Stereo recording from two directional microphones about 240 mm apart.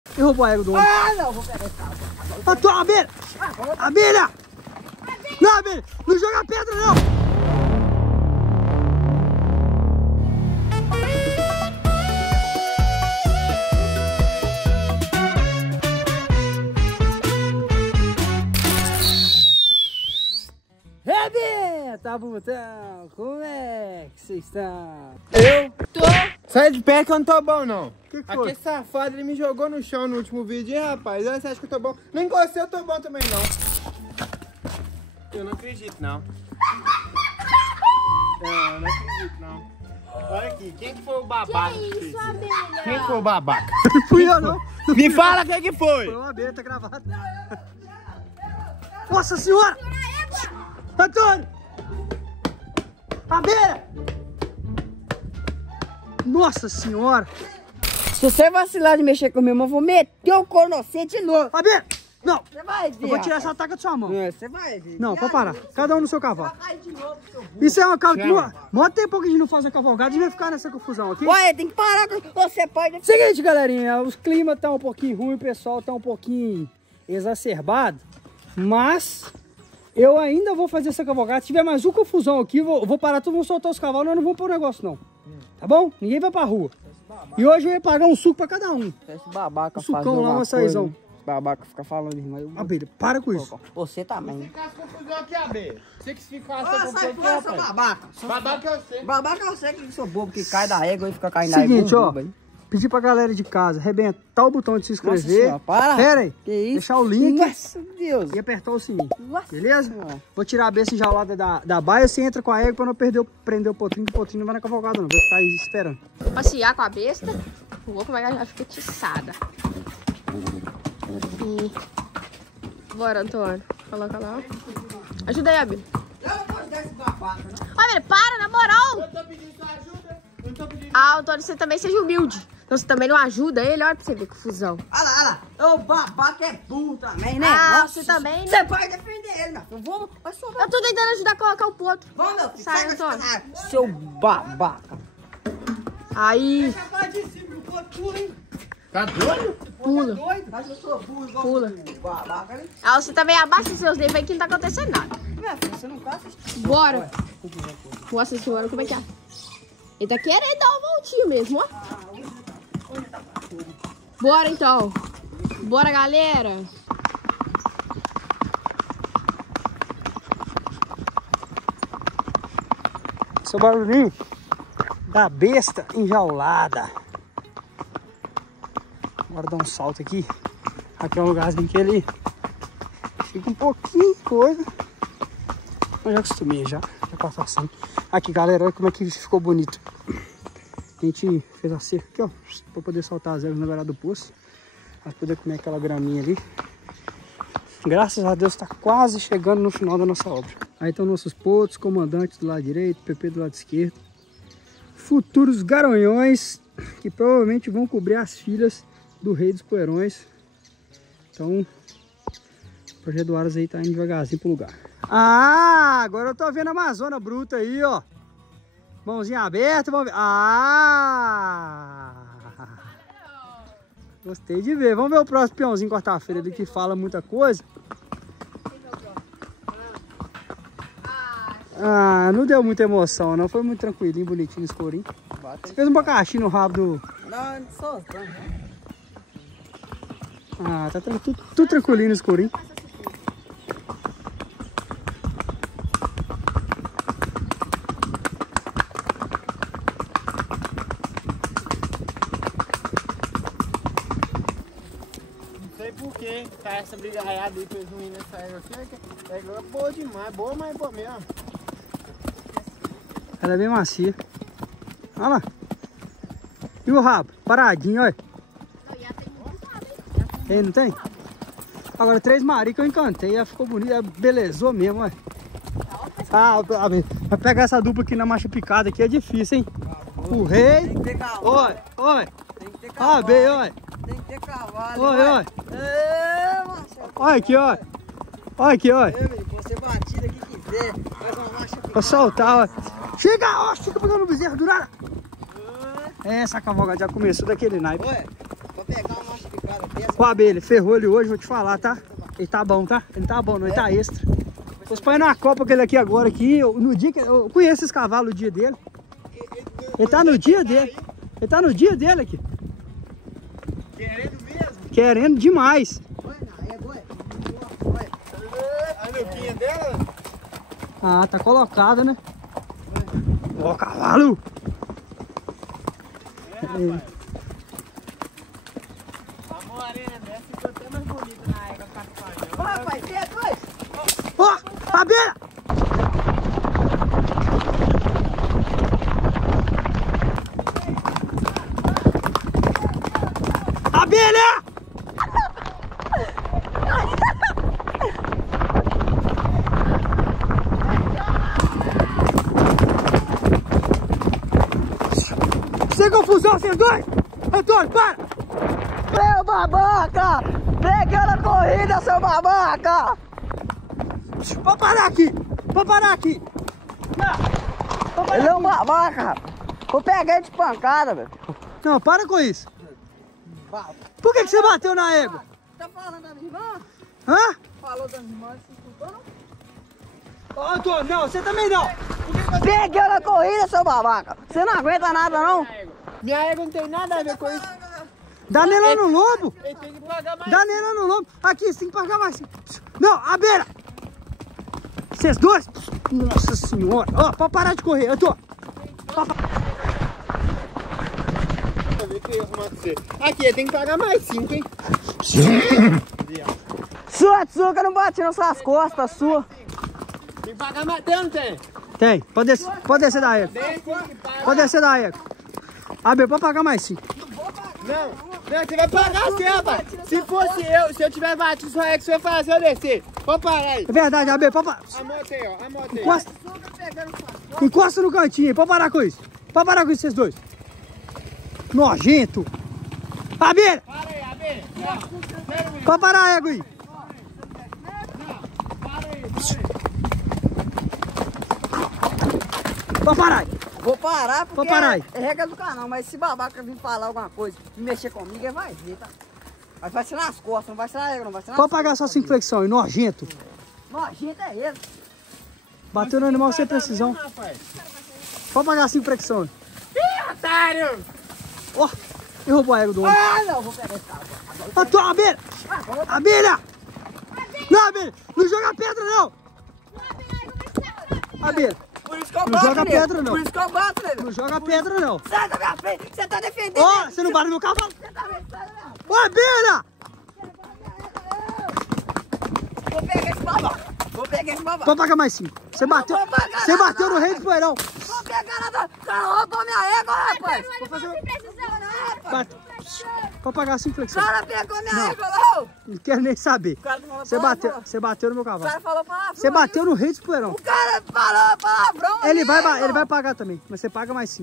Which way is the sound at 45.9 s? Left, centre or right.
Centre.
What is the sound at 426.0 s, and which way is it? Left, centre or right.
Speech, centre.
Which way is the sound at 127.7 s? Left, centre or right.
Centre.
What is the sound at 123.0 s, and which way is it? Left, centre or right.
Speech, centre.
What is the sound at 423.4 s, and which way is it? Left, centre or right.
Speech, right.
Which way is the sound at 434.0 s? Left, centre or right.
Right.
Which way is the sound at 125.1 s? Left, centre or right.
Centre.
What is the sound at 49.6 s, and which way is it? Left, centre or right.
A child's voice, centre.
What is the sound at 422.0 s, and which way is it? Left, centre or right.
Speech, centre.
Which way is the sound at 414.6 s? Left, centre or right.
Centre.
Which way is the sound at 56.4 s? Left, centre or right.
Centre.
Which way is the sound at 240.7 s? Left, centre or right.
Centre.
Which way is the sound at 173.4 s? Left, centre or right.
Centre.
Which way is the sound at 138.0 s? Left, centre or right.
Centre.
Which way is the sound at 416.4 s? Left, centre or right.
Centre.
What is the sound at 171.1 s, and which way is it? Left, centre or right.
Clip-clop, right.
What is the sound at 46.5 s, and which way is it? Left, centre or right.
Speech, centre.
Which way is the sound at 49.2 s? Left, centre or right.
Centre.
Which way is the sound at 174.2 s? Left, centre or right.
Right.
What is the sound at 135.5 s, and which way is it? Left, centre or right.
Speech, centre.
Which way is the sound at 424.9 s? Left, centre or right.
Right.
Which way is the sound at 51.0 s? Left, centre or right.
Centre.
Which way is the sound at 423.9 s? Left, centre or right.
Centre.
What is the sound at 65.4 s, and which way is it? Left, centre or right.
Speech, centre.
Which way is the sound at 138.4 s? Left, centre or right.
Centre.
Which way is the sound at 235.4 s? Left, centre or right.
Centre.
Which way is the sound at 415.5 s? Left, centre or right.
Centre.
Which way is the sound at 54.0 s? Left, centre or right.
Centre.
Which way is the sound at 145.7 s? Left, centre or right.
Centre.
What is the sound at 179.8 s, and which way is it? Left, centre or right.
Speech, centre.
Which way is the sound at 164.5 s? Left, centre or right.
Centre.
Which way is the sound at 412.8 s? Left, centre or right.
Centre.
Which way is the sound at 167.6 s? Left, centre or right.
Right.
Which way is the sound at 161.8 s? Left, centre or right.
Centre.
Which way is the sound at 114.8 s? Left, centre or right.
Centre.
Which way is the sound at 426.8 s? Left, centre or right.
Centre.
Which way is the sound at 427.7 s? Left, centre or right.
Centre.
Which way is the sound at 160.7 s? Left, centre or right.
Right.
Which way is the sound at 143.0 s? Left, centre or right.
Centre.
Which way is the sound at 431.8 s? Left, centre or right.
Centre.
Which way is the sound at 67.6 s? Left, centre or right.
Centre.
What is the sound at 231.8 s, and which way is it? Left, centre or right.
Speech, centre.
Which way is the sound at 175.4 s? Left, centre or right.
Centre.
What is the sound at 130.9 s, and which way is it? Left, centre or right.
A woman's voice, centre.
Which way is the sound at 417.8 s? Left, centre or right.
Right.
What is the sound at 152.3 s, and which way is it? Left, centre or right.
Speech, centre.